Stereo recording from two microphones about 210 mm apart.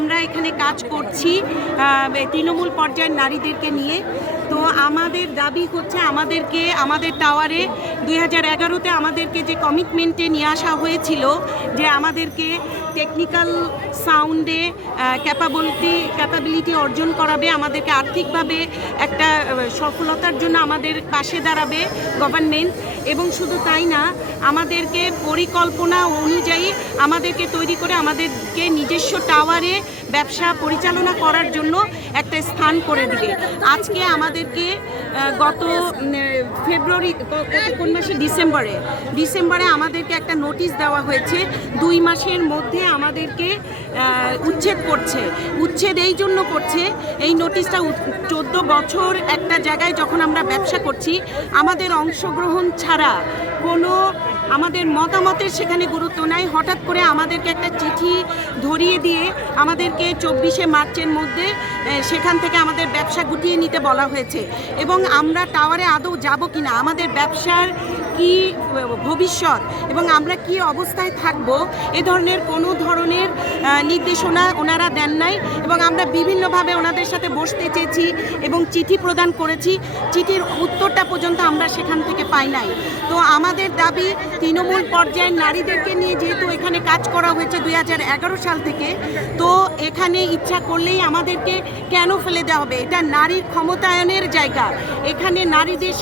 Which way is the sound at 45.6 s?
Centre (ahead or behind).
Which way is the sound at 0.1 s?
5° left (ahead or behind).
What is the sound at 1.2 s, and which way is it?
Speech, 5° left (ahead or behind).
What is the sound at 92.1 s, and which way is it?
A woman's voice, centre (ahead or behind).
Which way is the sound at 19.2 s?
5° left (ahead or behind).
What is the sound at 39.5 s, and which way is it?
Speech, 5° right (ahead or behind).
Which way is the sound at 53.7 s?
15° left (ahead or behind).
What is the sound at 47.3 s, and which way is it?
A woman's voice, centre (ahead or behind).